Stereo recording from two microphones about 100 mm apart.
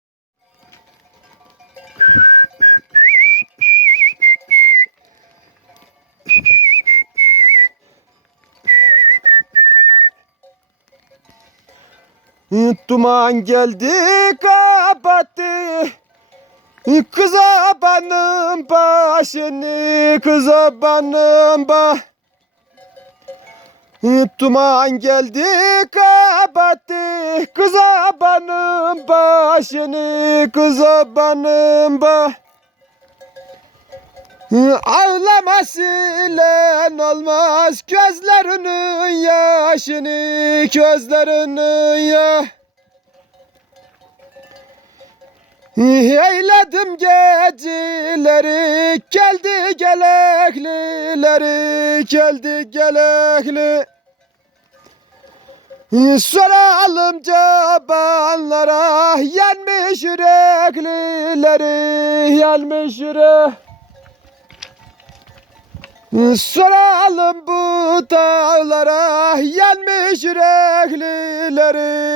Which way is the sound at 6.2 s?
35° right (ahead or behind).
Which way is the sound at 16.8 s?
35° right (ahead or behind).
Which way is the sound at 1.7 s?
5° right (ahead or behind).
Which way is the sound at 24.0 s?
35° right (ahead or behind).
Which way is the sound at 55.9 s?
45° right (ahead or behind).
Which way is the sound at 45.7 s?
45° right (ahead or behind).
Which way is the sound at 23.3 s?
20° left (ahead or behind).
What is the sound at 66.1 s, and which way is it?
Female singing, 45° right (ahead or behind).